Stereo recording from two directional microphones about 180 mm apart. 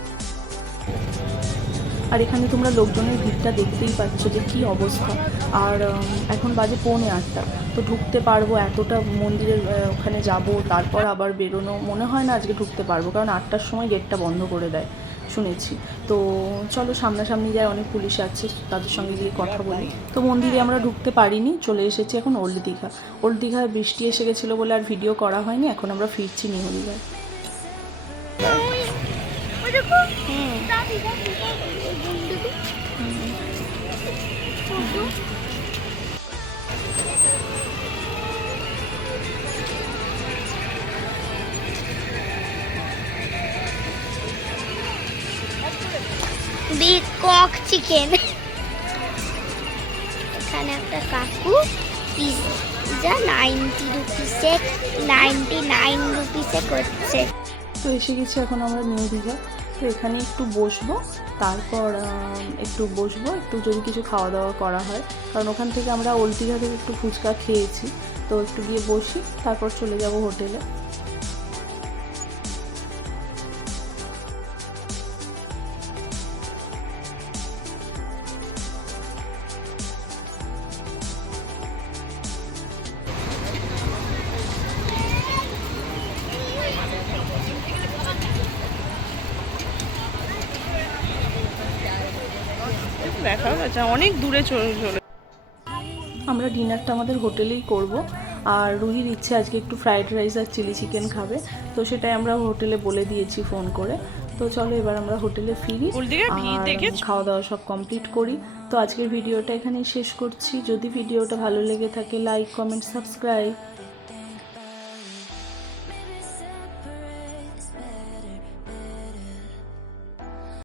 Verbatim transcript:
আর এখানে তোমরা লোকজনের ভিড়টা দেখতেই পাচ্ছ যে কী অবস্থা। আর এখন বাজে পৌনে আটটা, তো ঢুকতে পারবো এতটা মন্দিরের ওখানে যাব তারপর আবার বেরোনো মনে হয় না আজকে ঢুকতে পারবো, কারণ আটটার সময় গেটটা বন্ধ করে দেয় শুনেছি। তো চলো সামনাসামনি যায়, অনেক পুলিশ আছে, তাদের সঙ্গে গিয়ে কথা বলি। তো মন্দিরে আমরা ঢুকতে পারিনি, চলে এসেছি এখন ওল্ড দীঘা। ওল্ড দীঘায় বৃষ্টি এসে গেছিলো বলে আর ভিডিও করা হয়নি, এখন আমরা ফিরছি নিউ দীঘায়। কক চিকেন, এখানে একটা কাকু পিৎজা নাইনটি রুপিসে নাইনটি নাইন রুপিসে করছে। তো এসে গেছি এখন আমরা নিউ দীঘা। তো এখানে একটু বসবো, তারপর একটু বসবো একটু যদি কিছু খাওয়া দাওয়া করা হয়, কারণ ওখান থেকে আমরা ওল্ড দীঘা থেকে একটু ফুচকা খেয়েছি। তো একটু গিয়ে বসি, তারপর চলে যাব হোটেলে। দেখা যাচ্ছে অনেক দূরে চলে চলে আমরা ডিনারটা আমাদের হোটেলেই করব। আর রুহির ইচ্ছে আজকে একটু ফ্রাইড রাইস আর চিলি চিকেন খাবে, তো সেটাই আমরা হোটেলে বলে দিয়েছি ফোন করে। তো চলো এবার আমরা হোটেলে ফিরি, খাওয়া দাওয়া সব কমপ্লিট করি। তো আজকের ভিডিওটা এখানেই শেষ করছি। যদি ভিডিওটা ভালো লেগে থাকে লাইক কমেন্ট সাবস্ক্রাইব।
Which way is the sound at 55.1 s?
Centre (ahead or behind).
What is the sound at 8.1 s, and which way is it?
Speech, 20° right (ahead or behind).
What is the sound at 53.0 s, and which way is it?
Speech, centre (ahead or behind).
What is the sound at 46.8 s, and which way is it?
Speech, 5° right (ahead or behind).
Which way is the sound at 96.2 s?
15° right (ahead or behind).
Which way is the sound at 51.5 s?
Centre (ahead or behind).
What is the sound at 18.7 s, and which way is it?
Speech, 20° right (ahead or behind).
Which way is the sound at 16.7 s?
20° right (ahead or behind).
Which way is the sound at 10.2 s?
20° right (ahead or behind).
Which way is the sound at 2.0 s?
20° right (ahead or behind).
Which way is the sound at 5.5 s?
20° right (ahead or behind).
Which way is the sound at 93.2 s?
10° left (ahead or behind).